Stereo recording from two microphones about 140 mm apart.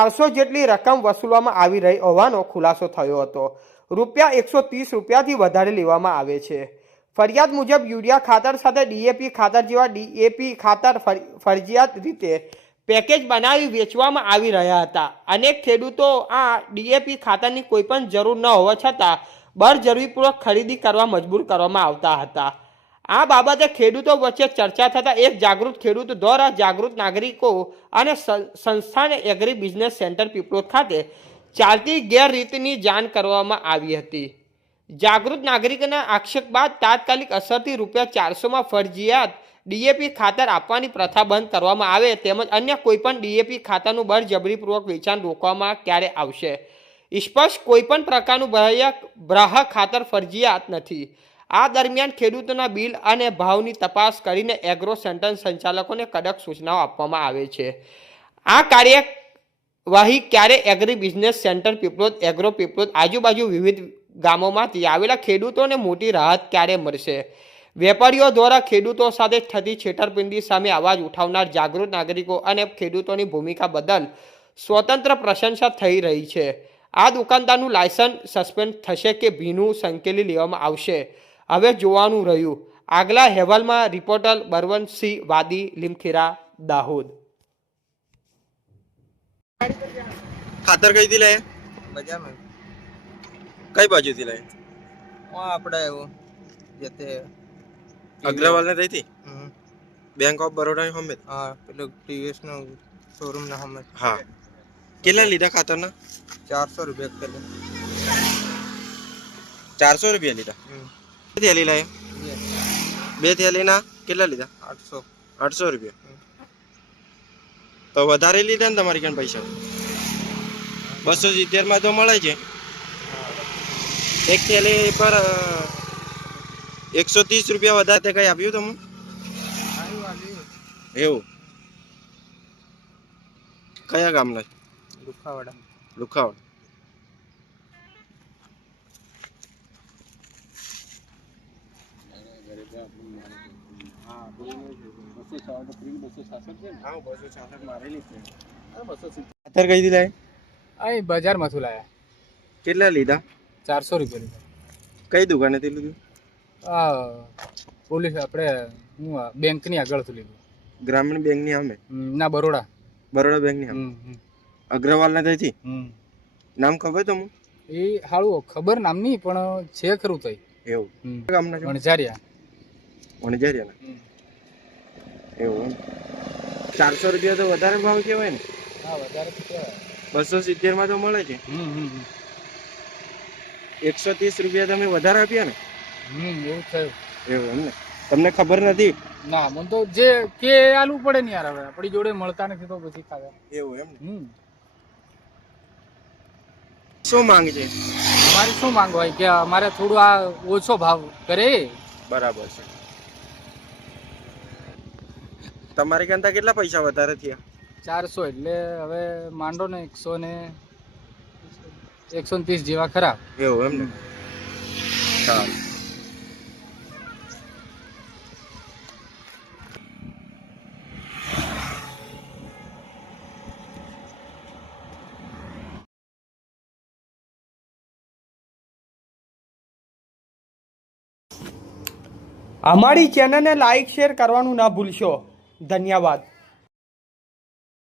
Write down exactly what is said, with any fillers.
ચારસો જેટલી રકમ વસૂલવામાં આવી રહી હોવાનો ખુલાસો થયો હતો। રૂપિયા એકસો ત્રીસ રૂપિયાથી વધારે લેવામાં આવે છે। ફરિયાદ મુજબ યુરિયા ખાતર સાથે ડીએપી ખાતર જેવા ડીએપી ખાતર ફરજિયાત રીતે પેકેજ બનાવી વેચવામાં આવી રહ્યા હતા। અનેક ખેડૂતો આ ડીએપી ખાતરની કોઈપણ જરૂર ન હોવા છતાં બળજબરીપૂર્વક ખરીદી કરવા મજબૂર કરવામાં આવતા હતા। આ બાબતે ખેડૂતો વચ્ચે ચર્ચા થતાં એક જાગૃત ખેડૂત દ્વારા જાગૃત નાગરિકો અને સંસ્થાને એગ્રી બિઝનેસ સેન્ટર પીપળોદ ખાતે ચાલતી ગેરરીતિની જાણ કરવામાં આવી હતી। જાગૃત નાગરિકોના આક્ષેપ બાદ તાત્કાલિક અસરથી રૂપિયા ચારસોમાં ફરજિયાત ડીએપી ખાતર આપવાની પ્રથા બંધ કરવામાં આવે તેમજ અન્ય કોઈપણ ડીએપી ખાતરનું બળજબરીપૂર્વક વેચાણ રોકવામાં ક્યારે આવશે। સ્પષ્ટ કોઈપણ પ્રકારનું ગ્રાહક ખાતર ફરજિયાત નથી। આ દરમિયાન ખેડૂતોના બિલ અને ભાવની તપાસ કરીને એગ્રો સેન્ટર સંચાલકોને કડક સૂચનાઓ આપવામાં આવે છે। આ કાર્યવાહી ક્યારે agri business centre Piplod agro Piplod આજુબાજુ વિવિધ ગામોમાંથી આવેલા ખેડૂતોને મોટી રાહત ક્યારે મળશે? વેપારીઓ દ્વારા ખેડૂતો સાથે થતી છેતરપિંડી સામે અવાજ ઉઠાવનાર જાગૃત નાગરિકો અને ખેડૂતોની ભૂમિકા બદલ સ્વતંત્ર પ્રશંસા થઈ રહી છે। આ દુકાનદારનું લાયસન્સ સસ્પેન્ડ થશે કે ભીનું સંકેલી લેવામાં આવશે હવે જોવાનું રહ્યું। આગલા અહેવાલમાં રિપોર્ટર બળવંતસિંહ વાદી, લીમખેડા, દાહોદ। ખાતર કઈથી લાયા? બજારમાં। કઈ બાજુથી લાયા? આપણે એવું જતે અગ્રવાલ ને તઈથી બેંક ઓફ બરોડા ની સામે? હા, પેલો ટીવીએસ નો શોરૂમ ના સામે। હા, કેટલા લીધા ખાતરના? ચારસો રૂપિયા કિલો। ચારસો રૂપિયા લીધા? થેલી લાયા? બે થેલીના કેટલા લીધા? આઠસો આઠસો રૂપિયા। તો વધારે લીધા ને તમારી કાન પૈસા? બસો સિત્તેર માં તો મળે છે। એક થેલી પર એકસો ત્રીસ રૂપિયા વધારે કઈ આપ્યું તમે? એવું? કયા ગામના? લુખાવાડા। લુખાવાડા। ખાતર કઈ થી લાયા? અહીં બજારમાંથી લાયા। કેટલા લીધા? ચારસો રૂપિયા લીધા। કઈ દુકાનેથી લીધું? પોલીસ આપણે બેંકની આગળથી લીધું। ગ્રામીણ બેંકની સામે? ના, બરોડા બરોડા બેંકની સામે। અગ્રવાલ ના ત્યાંથી? નામ ખબર તમને? એ હાળું ખબર નામ નહીં પણ છે ખરું તઈ। એવું? ગામના છો? વણઝારિયા। વણઝારિયા ના? એવું? ચારસો રૂપિયા તો વધારે ભાવ કહેવાય ને? હા, વધારે તો કહેવાય। બસો સિત્તેર માં તો મળે છે। એકસો ત્રીસ રૂપિયા તમે વધારે આપ્યા ને? હમ, એવું થયું। એવું એમ ને? તમને ખબર નથી? ના, મને તો જે કે આલુ પડે ને યાર, હવે આપણી જોડે મળતા નથી તો પછી ખાવા। એવું એમ ને? હમ। શું માંગ છે અમારી? શું માંગ હોય કે અમારે થોડું આ ઓછો ભાવ કરે। બરાબર છે। તમારી કરતા કેટલા પૈસા વધારે થયા? ચારસો એટલે હવે માંડો ને એકસો ને એકસો ને ત્રીસ જેવા ખરા। એવું એમ ને? ચાલો। અમારી ચેનલને લાઈક શેર કરવાનું ના ભૂલશો। ધન્યવાદ।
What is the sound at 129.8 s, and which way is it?
Vehicle, 25° left (ahead or behind).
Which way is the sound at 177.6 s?
90° right.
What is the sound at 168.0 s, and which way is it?
Speech, 40° left (ahead or behind).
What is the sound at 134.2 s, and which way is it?
Speech, 45° left (ahead or behind).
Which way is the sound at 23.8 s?
10° right (ahead or behind).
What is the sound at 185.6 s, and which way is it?
Speech, 90° left.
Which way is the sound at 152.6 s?
90° right.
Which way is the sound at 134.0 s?
65° left (ahead or behind).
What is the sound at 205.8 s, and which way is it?
Speech, 35° right (ahead or behind).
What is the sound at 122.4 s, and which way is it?
Vehicle, 30° left (ahead or behind).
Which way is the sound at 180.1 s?
80° right.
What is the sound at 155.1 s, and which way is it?
Speech, 90° right.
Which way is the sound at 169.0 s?
25° left (ahead or behind).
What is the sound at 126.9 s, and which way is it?
Speech, 70° left (ahead or behind).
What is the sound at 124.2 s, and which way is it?
Speech, 45° left (ahead or behind).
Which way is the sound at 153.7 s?
50° left (ahead or behind).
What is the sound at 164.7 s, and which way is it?
Speech, 90° right.